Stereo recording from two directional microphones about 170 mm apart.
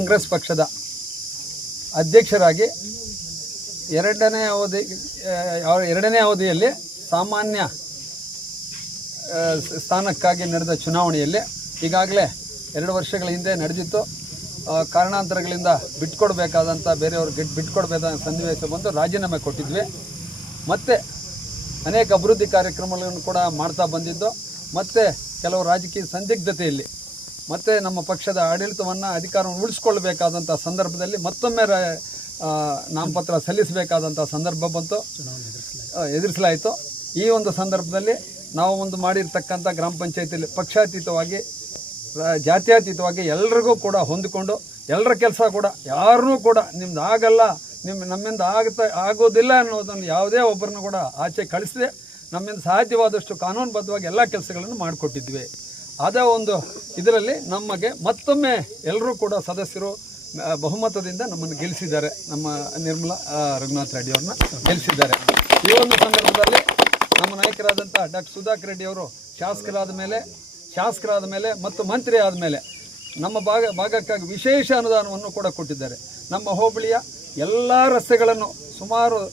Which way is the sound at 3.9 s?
20° right (ahead or behind).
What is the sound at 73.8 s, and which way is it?
Speech, 25° right (ahead or behind).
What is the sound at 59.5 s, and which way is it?
Speech, 10° right (ahead or behind).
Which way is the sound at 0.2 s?
5° right (ahead or behind).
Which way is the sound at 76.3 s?
20° right (ahead or behind).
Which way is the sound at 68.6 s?
25° right (ahead or behind).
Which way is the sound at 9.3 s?
25° right (ahead or behind).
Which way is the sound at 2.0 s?
25° right (ahead or behind).